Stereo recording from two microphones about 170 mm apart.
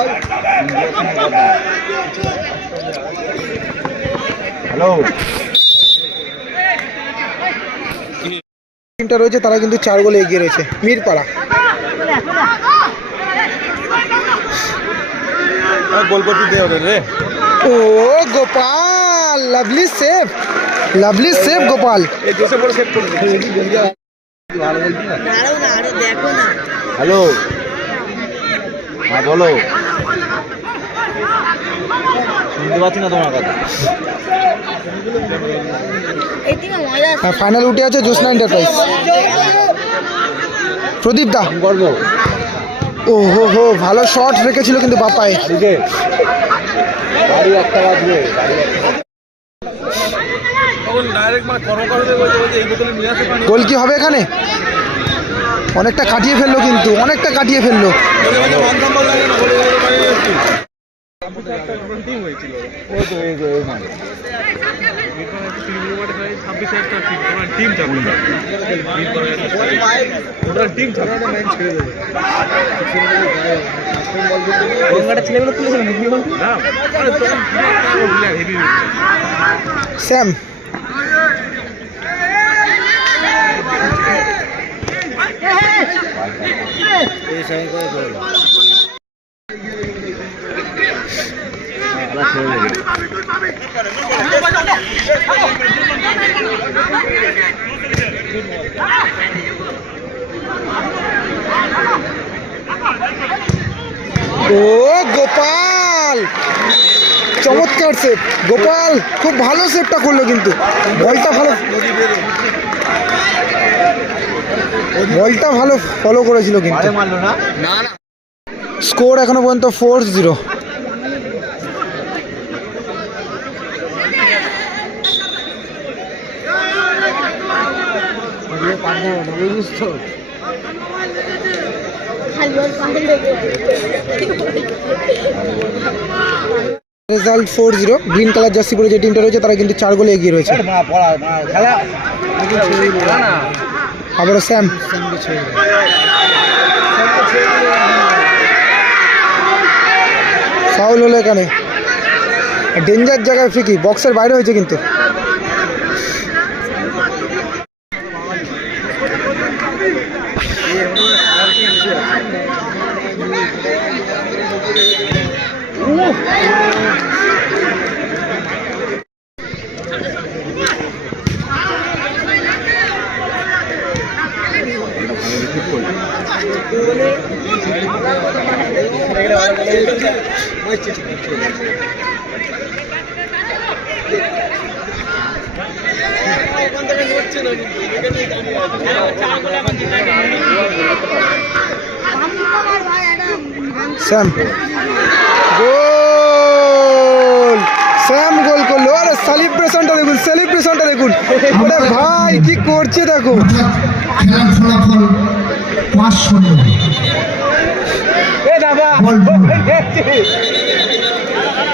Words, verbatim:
Hello, টিমটা রয়েছে তারা কিন্তু চার গোলে এগিয়ে রয়েছে মিরপাড়া। ও Gopal, lovely save, lovely save Gopal. Hello, হ্যাঁ বলো, শুনতে পাচ্ছি না তোমার কথা। ফাইনাল উঠে আছে জ্যোৎস্না এন্টারপ্রাইজ। প্রদীপ দা করবো। ও হো হো, ভালো শট রেখেছিল কিন্তু বাপায়। গোল কি হবে এখানে? অনেকটা কাটিয়ে ফেললো, কিন্তু অনেকটা কাটিয়ে ফেললো। স্যাম ও গোপাল, চমৎকার সেভ গোপাল, খুব ভালো সেভটা করলো, কিন্তু বলটা ভালো, বলটা ভালো ফলো করেছিল কিন্তু। স্কোর এখনো পর্যন্ত four zero. Result four zero. Green colour jersey পরে যে টিমটা রয়েছে তারা কিন্তু চার গোলে এগিয়ে রয়েছে। আবারও স্যাম, ফাউল হলো এখানে, ডেঞ্জার জায়গায় ফ্রি কিক, বক্সের বাইরে হয়েছে কিন্তু। স্যাম গোল, স্যাম গোল করলো। আরে সেলিব্রেশনটা দেখুন, সেলিব্রেশনটা দেখুন, ওরে ভাই কি করছে দেখো। খেলার ফলাফল পাঁচ শূন্য। এ বাবা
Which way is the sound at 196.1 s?
Centre (ahead or behind).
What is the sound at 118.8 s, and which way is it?
A man's voice, 30° left (ahead or behind).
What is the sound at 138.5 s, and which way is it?
A man's voice, 30° left (ahead or behind).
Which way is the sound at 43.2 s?
30° left (ahead or behind).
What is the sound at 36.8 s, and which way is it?
Speech, 50° left (ahead or behind).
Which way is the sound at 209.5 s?
15° right (ahead or behind).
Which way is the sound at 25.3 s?
45° left (ahead or behind).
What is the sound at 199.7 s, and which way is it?
Speech, 15° left (ahead or behind).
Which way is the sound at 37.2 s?
30° left (ahead or behind).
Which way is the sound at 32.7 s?
35° right (ahead or behind).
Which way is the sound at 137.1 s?
35° left (ahead or behind).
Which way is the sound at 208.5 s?
15° right (ahead or behind).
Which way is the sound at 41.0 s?
30° left (ahead or behind).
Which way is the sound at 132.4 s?
20° right (ahead or behind).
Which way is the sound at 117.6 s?
90° left.